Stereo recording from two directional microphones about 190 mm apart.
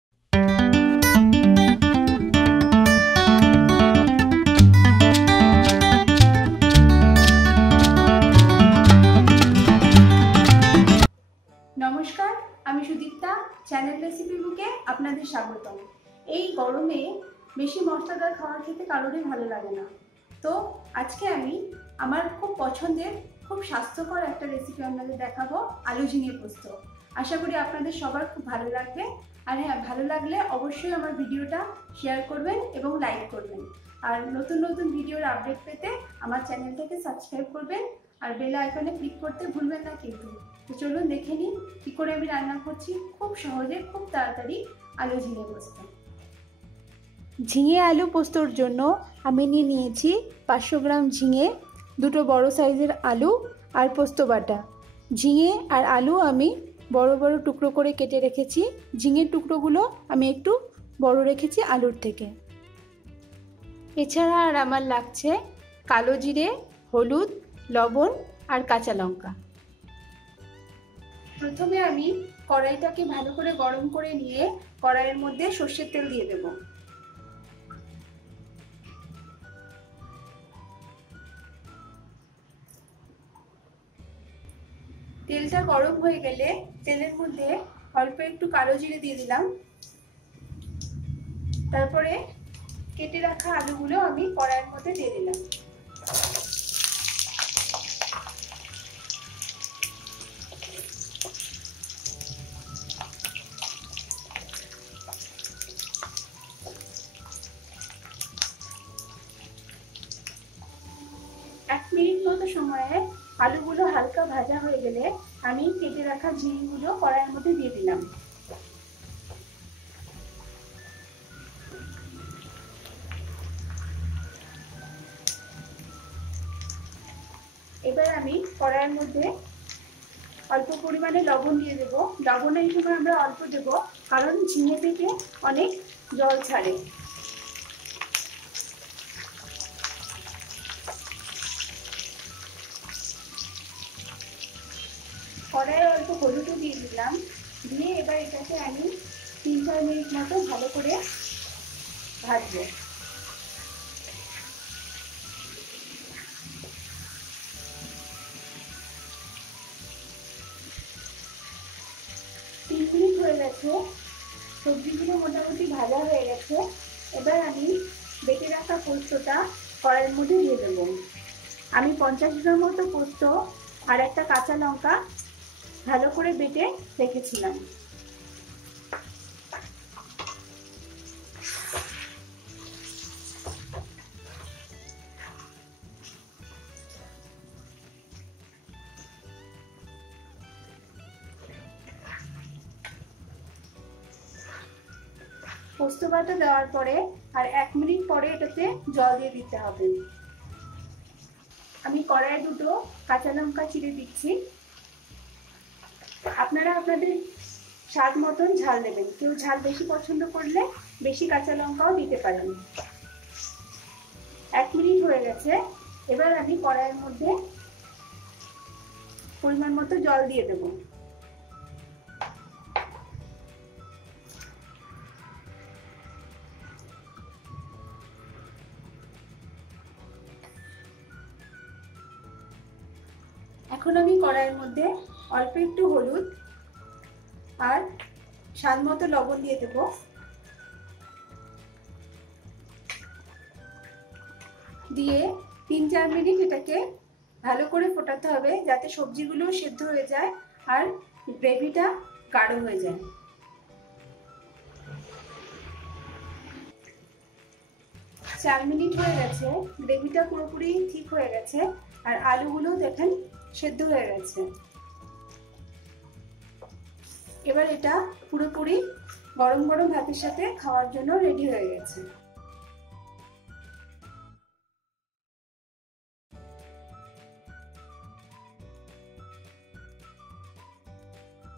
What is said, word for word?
नमस्कार आमी Sudipta channel recipe bouquet आपनादेर स्वागतम। এই গরমে বেশি মশলাদার খাবার খেতে কারোরই ভালো লাগে না, তো আজকে আমি আমার খুব পছন্দের খুব স্বাস্থ্যকর একটা রেসিপি আপনাদের দেখাবো, আলু ঝিঙে পোস্ত। আশা করি আপনাদের সবার খুব ভালো লাগবে। আর হ্যাঁ, ভালো লাগলে অবশ্যই আমার ভিডিওটা শেয়ার করবেন এবং লাইক করবেন। আর নতুন নতুন ভিডিওর আপডেট পেতে আমার চ্যানেলটাকে সাবস্ক্রাইব করবেন আর বেল আইকনে ক্লিক করতে ভুলবেন না কিন্তু। তো চলুন দেখে নিই কী করে আমি রান্না করছি খুব সহজে খুব তাড়াতাড়ি আলু ঝিঙে পোস্ত। ঝিঙে আলু পোস্তর জন্য আমি নিয়ে নিয়েছি পাঁচশো গ্রাম ঝিঙে, দুটো বড় সাইজের আলু আর পোস্ত বাটা। ঝিঙে আর আলু আমি বড় বড় টুকরো করে কেটে রেখেছি। ঝিঙের টুকরোগুলো আমি একটু বড় রেখেছি আলুর থেকে। এছাড়া আর আমার লাগছে কালো জিরে, হলুদ, লবণ আর কাঁচা লঙ্কা। প্রথমে আমি কড়াইটাকে ভালো করে গরম করে নিয়ে কড়াইয়ের মধ্যে সর্ষের তেল দিয়ে দেব। তেলটা গরম হয়ে গেলে তেলের মধ্যে অল্প একটু কালো জিরে দিয়ে দিলাম। তারপরে কেটে রাখা আলুগুলো আমি কড়াইয়ের মধ্যে দিয়ে দিলাম। এক মিনিট মতো সময়ে আলুগুলো হালকা ভাজা হয়ে গেলে আমি কেটে রাখা ঝিঙেগুলো কড়াইয়ের মধ্যে দিয়ে দিলাম। এবার আমি কড়াইয়ের মধ্যে অল্প পরিমাণে লবণ দিয়ে দেব। লবণ এই সময় আমরা অল্প দেব, কারণ ঝিঙে থেকে অনেক জল ছাড়ে। কড়াইয়ে অল্প হলুদও দিয়ে দিলাম, দিয়ে এবার এটাকে আমি তিন চার মিনিট মতো ভালো করে ভাজবো। তিন মিনিট হয়ে গেছে, সবজিগুলো মোটামুটি ভাজা হয়ে গেছে। এবার আমি বেটে রাখা পোস্তটা কড়াইয়ের মধ্যে দিয়ে দেবো। আমি পঞ্চাশ গ্রাম মতো পোস্ত আর একটা কাঁচা লঙ্কা ভালো করে বেটে রেখেছিলাম। পোস্ত বাটা দেওয়ার পরে আর এক মিনিট পরে এটাতে জল দিয়ে দিতে হবে। আমি কড়াইয়ে দুটো কাঁচা লঙ্কা চিড়ে দিচ্ছি। আপনারা আপনাদের স্বাদ মতন ঝাল দেবেন, কেউ ঝাল বেশি পছন্দ করলে বেশি কাঁচা লঙ্কাও দিতে পারেন। এক মিনিট হয়ে গেছে, এবার আমি কড়াইয়ের মধ্যে পরিমাণ মতো জল দিয়ে দেব। এখন আমি কড়াইয়ের মধ্যে অল্প একটু হলুদ আর স্বাদ মতো লবণ দিয়ে দেব। দিয়ে তিন চার মিনিট এটাকে ভালো করে ফোটাতে হবে, যাতে সবজিগুলো সেদ্ধ হয়ে যায় আর গ্রেভিটা গাঢ় হয়ে যায়। চার মিনিট হয়ে গেছে, গ্রেভিটা পুরোপুরি ঠিক হয়ে গেছে আর আলুগুলো দেখেন সেদ্ধ হয়ে গেছে। এবার এটা পুরোপুরি গরম গরম ভাতের সাথে খাওয়ার জন্য রেডি হয়ে গেছে।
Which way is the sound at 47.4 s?
15° right (ahead or behind).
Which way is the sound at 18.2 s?
10° right (ahead or behind).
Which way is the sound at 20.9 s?
5° right (ahead or behind).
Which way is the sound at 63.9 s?
5° left (ahead or behind).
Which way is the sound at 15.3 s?
5° right (ahead or behind).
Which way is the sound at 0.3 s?
Centre (ahead or behind).